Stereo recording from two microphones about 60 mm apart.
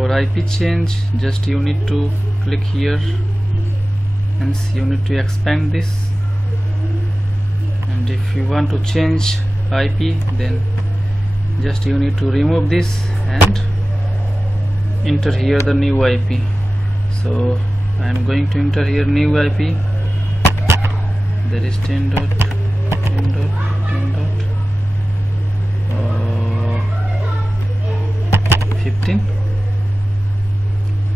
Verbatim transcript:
For I P change, just you need to click here and you need to expand this, and if you want to change I P, then just you need to remove this and enter here the new I P. So I am going to enter here new I P, that is ten dot ten dot ten dot uh, fifteen.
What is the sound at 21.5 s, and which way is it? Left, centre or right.
Speech, centre.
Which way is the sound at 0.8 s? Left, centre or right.
Centre.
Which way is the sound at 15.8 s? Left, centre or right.
Centre.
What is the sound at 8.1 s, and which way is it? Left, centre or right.
Speech, centre.